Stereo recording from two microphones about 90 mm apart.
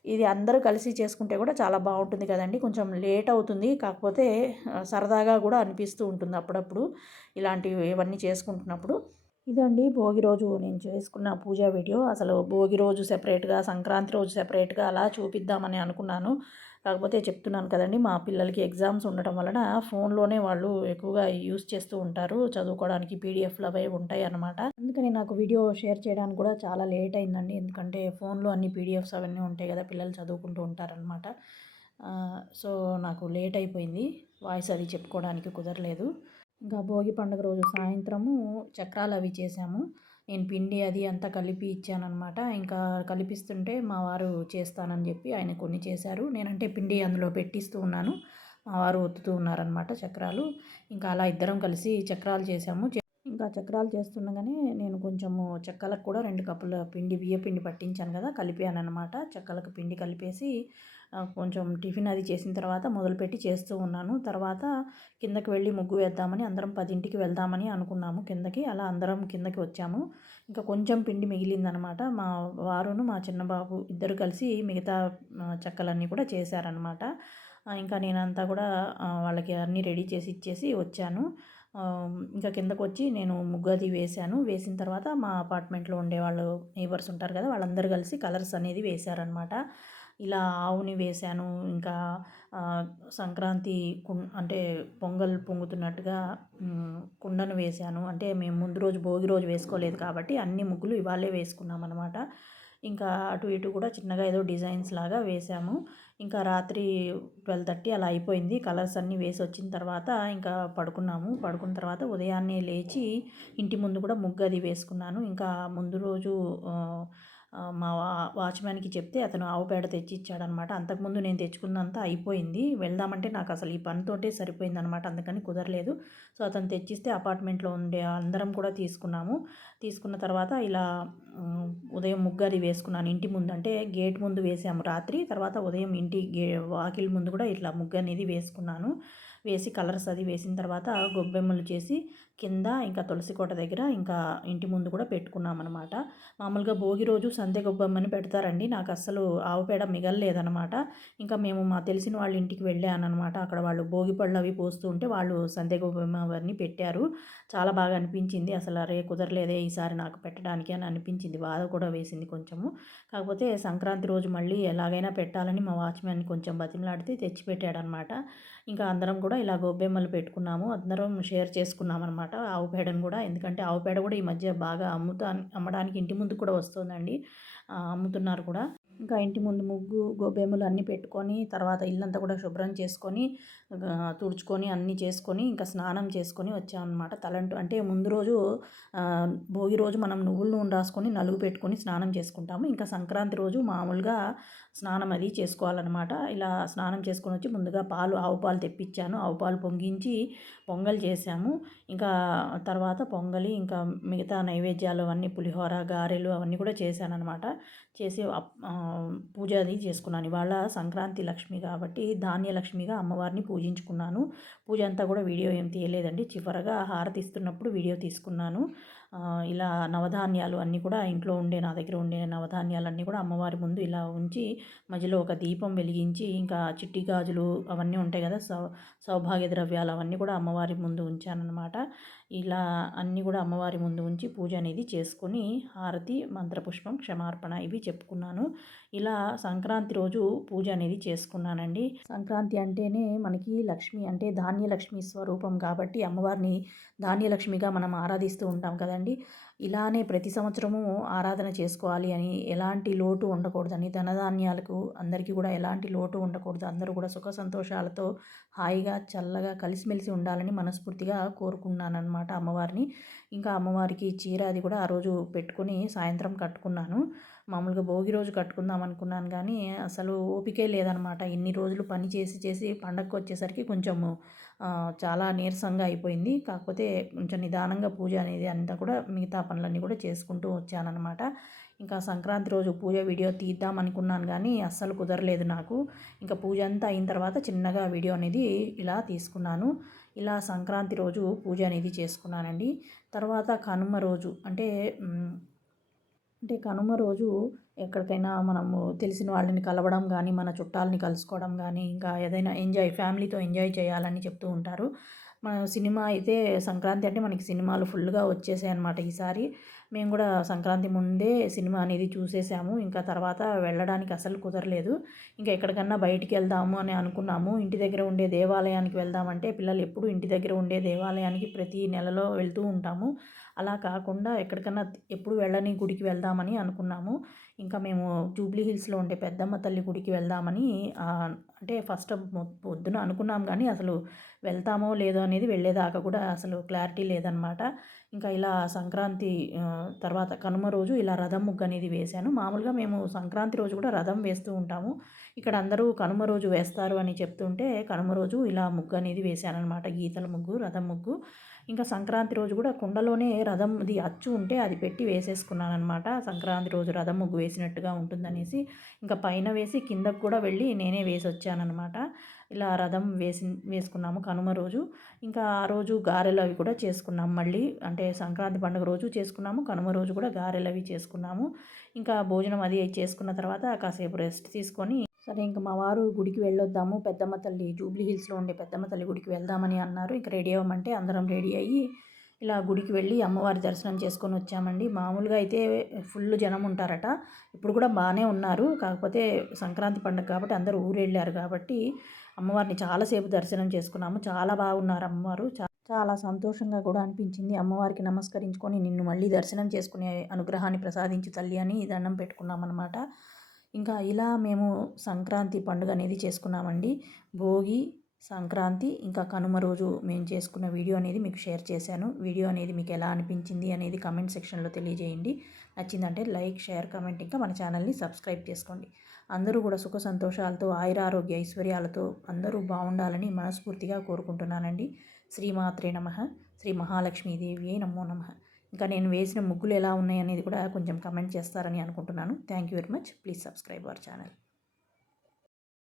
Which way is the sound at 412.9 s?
40° left (ahead or behind).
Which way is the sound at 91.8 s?
25° left (ahead or behind).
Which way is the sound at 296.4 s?
35° left (ahead or behind).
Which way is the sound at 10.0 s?
25° left (ahead or behind).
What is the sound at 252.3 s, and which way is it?
A woman's voice, 30° left (ahead or behind).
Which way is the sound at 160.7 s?
25° left (ahead or behind).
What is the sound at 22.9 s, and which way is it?
Speech, 20° left (ahead or behind).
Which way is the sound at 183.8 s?
30° left (ahead or behind).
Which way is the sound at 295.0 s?
20° left (ahead or behind).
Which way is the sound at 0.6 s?
Centre (ahead or behind).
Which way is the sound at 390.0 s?
30° left (ahead or behind).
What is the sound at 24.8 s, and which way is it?
A woman's voice, 55° left (ahead or behind).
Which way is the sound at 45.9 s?
45° left (ahead or behind).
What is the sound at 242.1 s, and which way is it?
Speech, 45° left (ahead or behind).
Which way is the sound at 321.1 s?
25° left (ahead or behind).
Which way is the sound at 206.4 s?
20° left (ahead or behind).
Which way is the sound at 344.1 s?
20° left (ahead or behind).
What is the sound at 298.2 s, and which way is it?
A woman's voice, 30° left (ahead or behind).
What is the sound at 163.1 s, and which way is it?
A woman's voice, 25° left (ahead or behind).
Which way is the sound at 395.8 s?
50° left (ahead or behind).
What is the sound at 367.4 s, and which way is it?
A woman's voice, 25° left (ahead or behind).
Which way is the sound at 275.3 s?
35° left (ahead or behind).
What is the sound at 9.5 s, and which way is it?
A woman's voice, 35° left (ahead or behind).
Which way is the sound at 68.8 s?
30° left (ahead or behind).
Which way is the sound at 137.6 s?
20° left (ahead or behind).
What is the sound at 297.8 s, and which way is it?
Speech, 35° left (ahead or behind).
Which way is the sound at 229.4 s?
20° left (ahead or behind).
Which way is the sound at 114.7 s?
25° left (ahead or behind).